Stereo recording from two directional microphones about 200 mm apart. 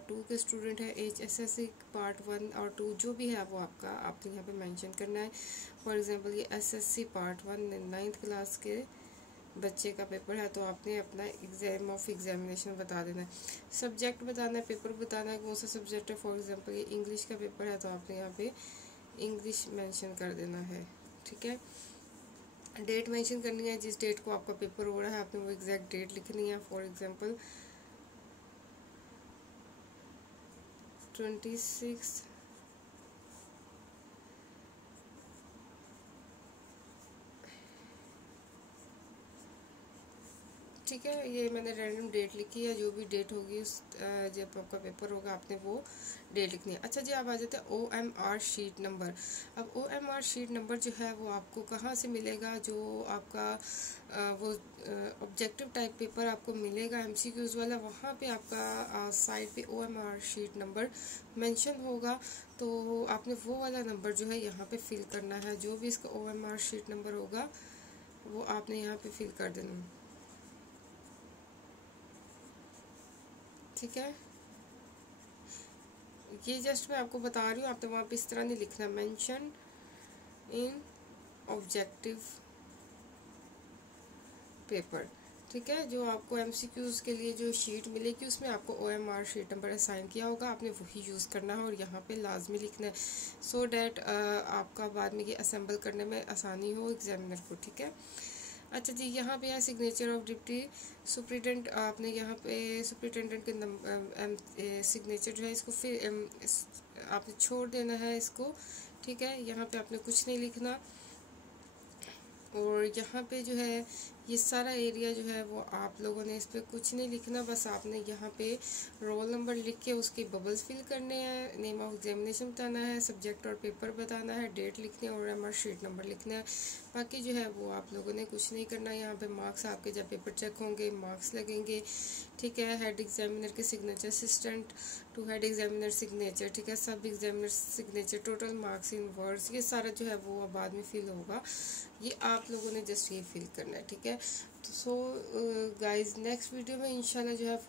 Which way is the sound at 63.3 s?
50° left (ahead or behind).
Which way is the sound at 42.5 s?
50° left (ahead or behind).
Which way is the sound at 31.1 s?
45° left (ahead or behind).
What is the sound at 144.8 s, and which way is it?
Speech, 40° left (ahead or behind).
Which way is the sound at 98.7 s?
50° left (ahead or behind).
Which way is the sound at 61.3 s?
45° left (ahead or behind).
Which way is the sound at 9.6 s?
50° left (ahead or behind).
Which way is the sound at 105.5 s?
50° left (ahead or behind).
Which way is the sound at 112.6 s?
50° left (ahead or behind).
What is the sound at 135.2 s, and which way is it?
Speech, 50° left (ahead or behind).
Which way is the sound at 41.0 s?
50° left (ahead or behind).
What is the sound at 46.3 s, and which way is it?
Speech, 50° left (ahead or behind).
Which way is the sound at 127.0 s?
50° left (ahead or behind).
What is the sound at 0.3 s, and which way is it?
A woman's voice, 50° left (ahead or behind).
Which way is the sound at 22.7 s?
50° left (ahead or behind).